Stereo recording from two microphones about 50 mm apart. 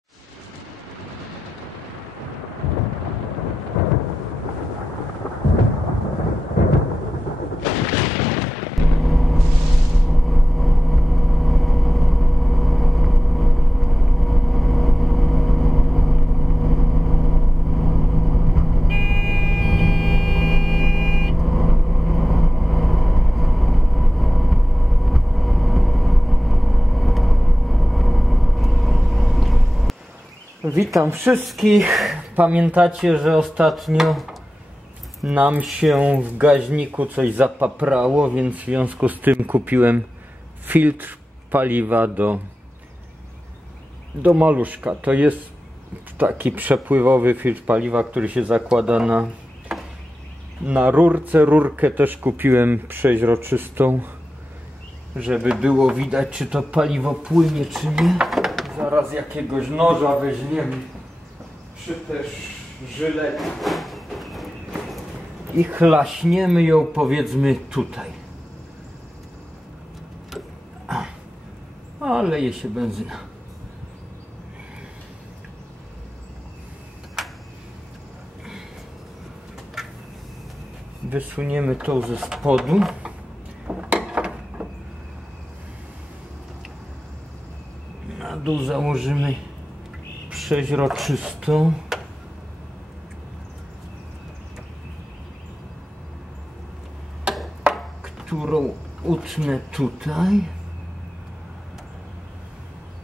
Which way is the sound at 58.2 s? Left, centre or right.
Centre.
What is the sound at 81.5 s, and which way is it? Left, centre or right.
Speech, right.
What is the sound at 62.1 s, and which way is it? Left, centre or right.
Speech, centre.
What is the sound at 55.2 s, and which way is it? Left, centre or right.
A man's voice, right.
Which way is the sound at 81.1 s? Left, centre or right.
Right.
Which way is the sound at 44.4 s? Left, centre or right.
Right.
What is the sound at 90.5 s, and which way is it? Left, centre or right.
Speech, right.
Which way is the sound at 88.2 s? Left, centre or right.
Centre.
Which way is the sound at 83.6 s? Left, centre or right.
Right.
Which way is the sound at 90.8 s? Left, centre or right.
Centre.